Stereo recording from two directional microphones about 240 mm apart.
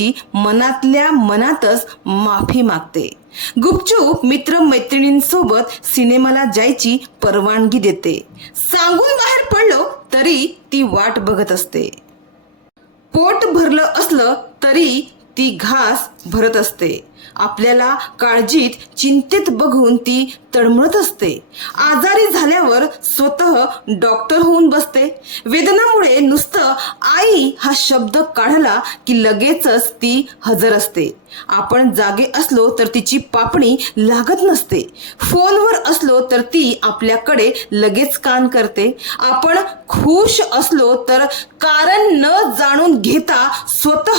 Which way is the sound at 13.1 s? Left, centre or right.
Right.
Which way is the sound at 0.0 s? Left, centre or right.
Right.